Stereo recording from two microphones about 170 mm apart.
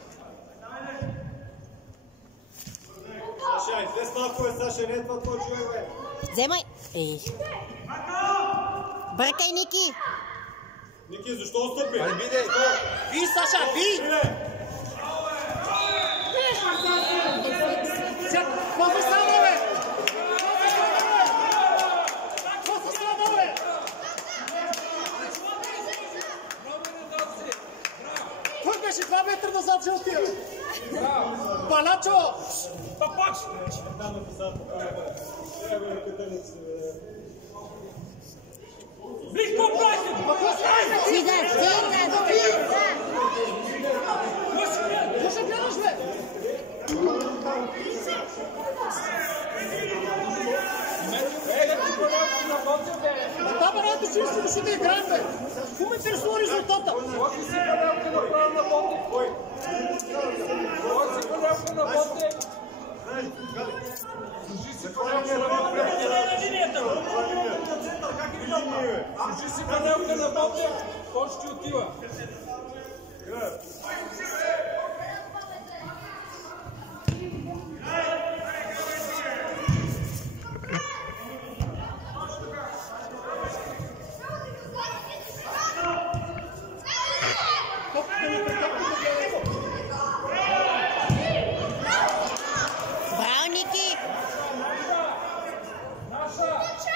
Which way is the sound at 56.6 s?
60° left (ahead or behind).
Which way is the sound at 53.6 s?
60° left (ahead or behind).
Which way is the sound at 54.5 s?
60° left (ahead or behind).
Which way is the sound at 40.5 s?
60° left (ahead or behind).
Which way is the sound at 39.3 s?
60° left (ahead or behind).